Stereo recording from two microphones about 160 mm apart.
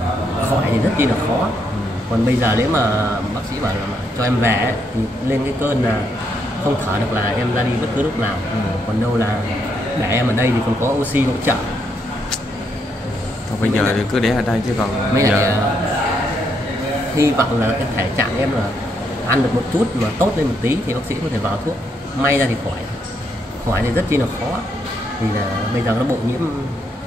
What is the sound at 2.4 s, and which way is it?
A man's voice, 15° right (ahead or behind).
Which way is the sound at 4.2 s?
15° right (ahead or behind).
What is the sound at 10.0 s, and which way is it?
A man's voice, 15° right (ahead or behind).